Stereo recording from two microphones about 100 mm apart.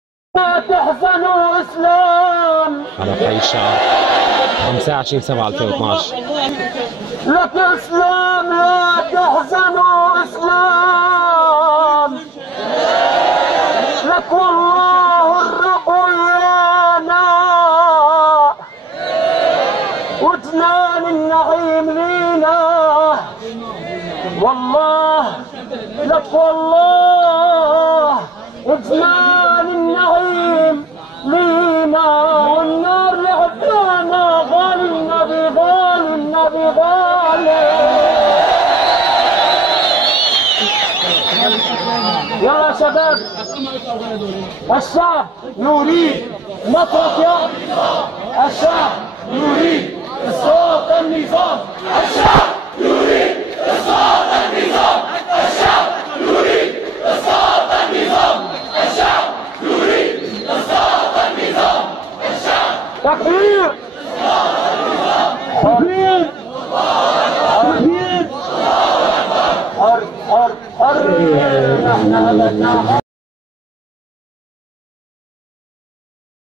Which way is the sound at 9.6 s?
40° left (ahead or behind).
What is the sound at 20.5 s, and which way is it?
Speech, 40° left (ahead or behind).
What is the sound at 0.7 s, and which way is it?
Speech, 60° left (ahead or behind).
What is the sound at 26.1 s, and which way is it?
Music, 55° left (ahead or behind).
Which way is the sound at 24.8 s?
45° left (ahead or behind).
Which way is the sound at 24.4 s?
30° left (ahead or behind).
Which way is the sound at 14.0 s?
45° left (ahead or behind).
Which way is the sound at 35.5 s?
55° left (ahead or behind).